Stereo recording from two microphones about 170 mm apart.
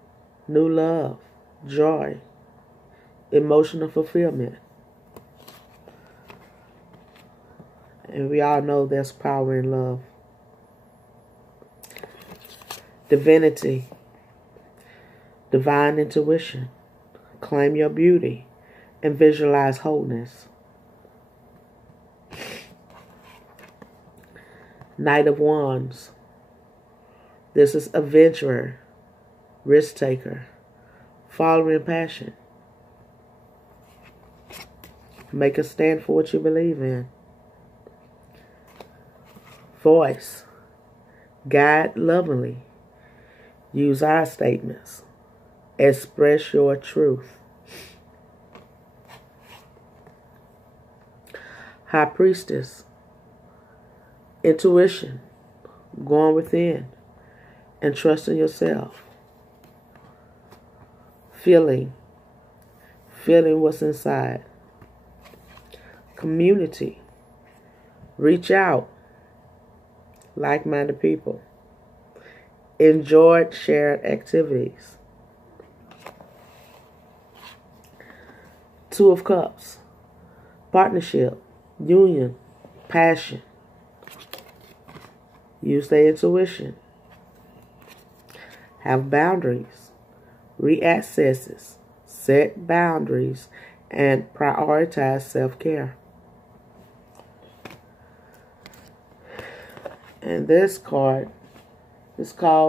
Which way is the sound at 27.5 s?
Centre (ahead or behind).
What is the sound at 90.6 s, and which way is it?
Speech, centre (ahead or behind).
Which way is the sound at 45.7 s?
Centre (ahead or behind).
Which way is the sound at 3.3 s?
Centre (ahead or behind).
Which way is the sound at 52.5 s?
5° left (ahead or behind).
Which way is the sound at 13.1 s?
Centre (ahead or behind).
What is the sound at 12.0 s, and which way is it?
Biting, 65° left (ahead or behind).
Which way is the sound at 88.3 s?
Centre (ahead or behind).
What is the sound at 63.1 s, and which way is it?
Speech, centre (ahead or behind).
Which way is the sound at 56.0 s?
Centre (ahead or behind).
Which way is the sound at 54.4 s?
Centre (ahead or behind).